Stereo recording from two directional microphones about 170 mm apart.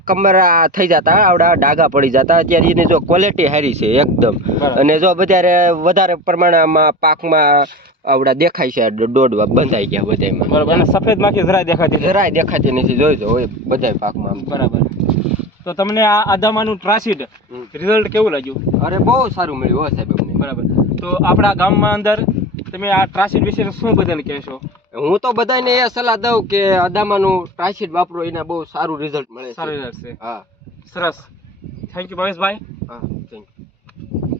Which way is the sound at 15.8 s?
20° left (ahead or behind).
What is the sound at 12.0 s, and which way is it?
A man's voice, 50° right (ahead or behind).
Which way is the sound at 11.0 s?
20° left (ahead or behind).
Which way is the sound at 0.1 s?
55° right (ahead or behind).